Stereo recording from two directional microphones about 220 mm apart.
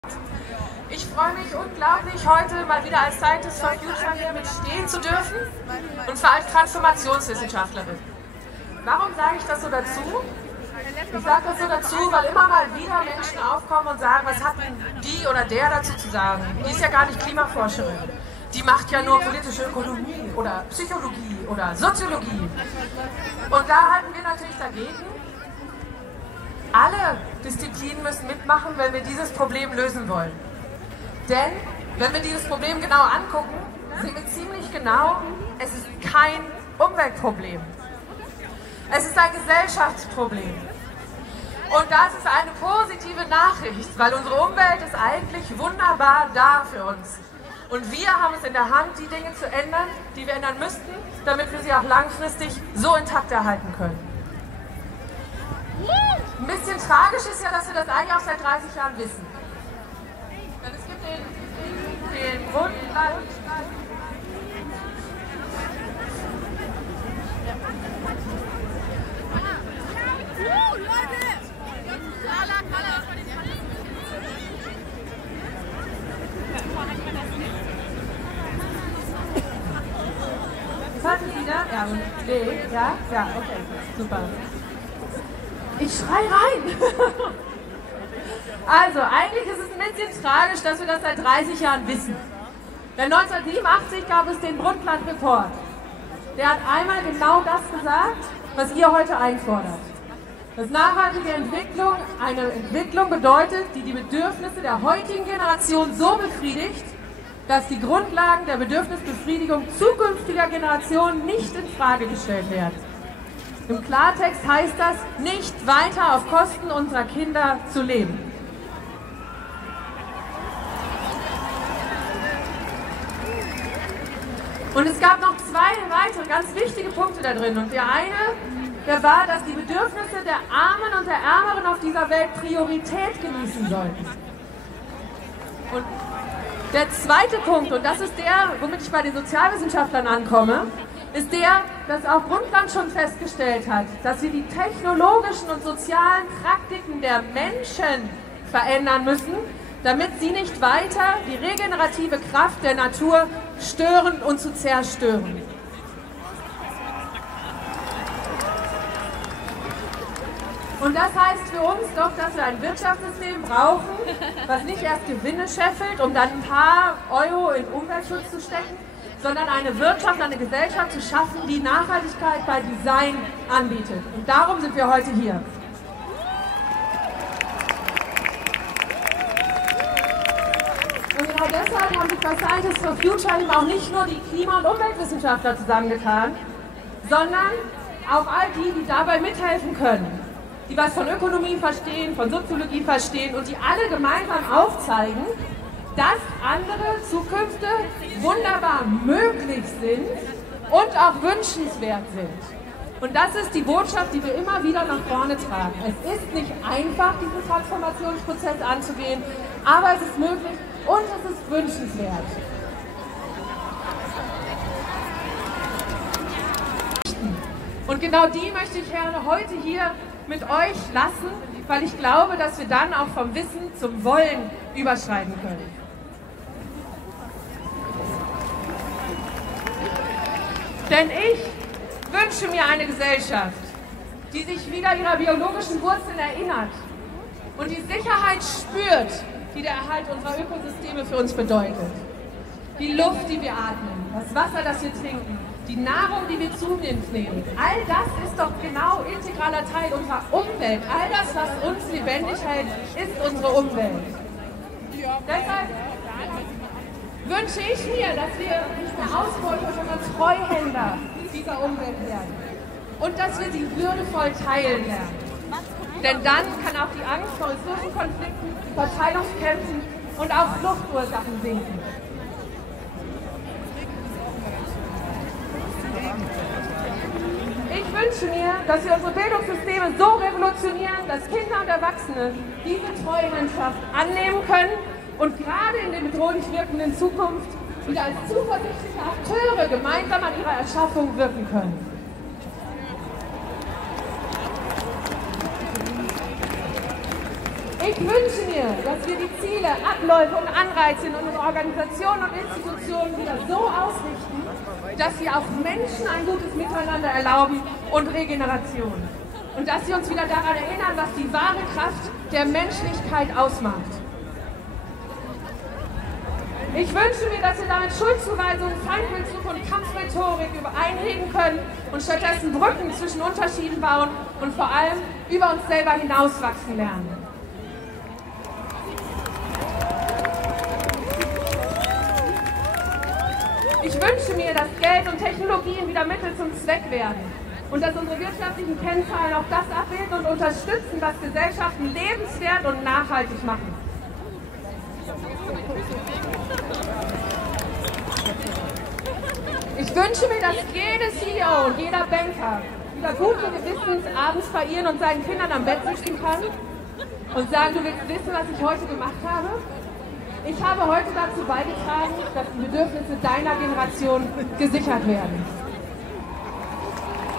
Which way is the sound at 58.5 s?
Centre (ahead or behind).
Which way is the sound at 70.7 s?
50° left (ahead or behind).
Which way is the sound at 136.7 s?
Centre (ahead or behind).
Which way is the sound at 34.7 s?
Centre (ahead or behind).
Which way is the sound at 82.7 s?
5° left (ahead or behind).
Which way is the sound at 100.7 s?
Centre (ahead or behind).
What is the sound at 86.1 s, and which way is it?
A woman's voice, 5° right (ahead or behind).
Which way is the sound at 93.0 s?
5° left (ahead or behind).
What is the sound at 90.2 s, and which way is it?
A woman's voice, 5° left (ahead or behind).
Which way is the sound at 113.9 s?
Centre (ahead or behind).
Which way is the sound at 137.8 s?
Centre (ahead or behind).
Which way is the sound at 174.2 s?
Centre (ahead or behind).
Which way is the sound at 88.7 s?
5° left (ahead or behind).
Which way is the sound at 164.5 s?
Centre (ahead or behind).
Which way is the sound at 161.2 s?
Centre (ahead or behind).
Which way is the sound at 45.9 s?
Centre (ahead or behind).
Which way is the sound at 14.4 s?
Centre (ahead or behind).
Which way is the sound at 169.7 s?
Centre (ahead or behind).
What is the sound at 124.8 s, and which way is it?
A woman's voice, centre (ahead or behind).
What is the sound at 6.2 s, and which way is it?
A woman's voice, centre (ahead or behind).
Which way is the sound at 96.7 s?
5° left (ahead or behind).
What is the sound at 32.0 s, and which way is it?
A woman's voice, 10° right (ahead or behind).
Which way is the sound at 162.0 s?
5° left (ahead or behind).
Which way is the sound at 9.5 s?
Centre (ahead or behind).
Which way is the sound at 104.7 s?
5° right (ahead or behind).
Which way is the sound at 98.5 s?
5° left (ahead or behind).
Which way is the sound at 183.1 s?
5° left (ahead or behind).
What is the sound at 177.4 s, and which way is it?
Run, 50° left (ahead or behind).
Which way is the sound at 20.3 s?
Centre (ahead or behind).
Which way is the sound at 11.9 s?
5° right (ahead or behind).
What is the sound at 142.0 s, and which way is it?
A woman's voice, centre (ahead or behind).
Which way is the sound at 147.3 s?
Centre (ahead or behind).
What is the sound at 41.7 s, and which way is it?
A woman's voice, 5° left (ahead or behind).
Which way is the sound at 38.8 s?
Centre (ahead or behind).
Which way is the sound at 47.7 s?
Centre (ahead or behind).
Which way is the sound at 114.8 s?
Centre (ahead or behind).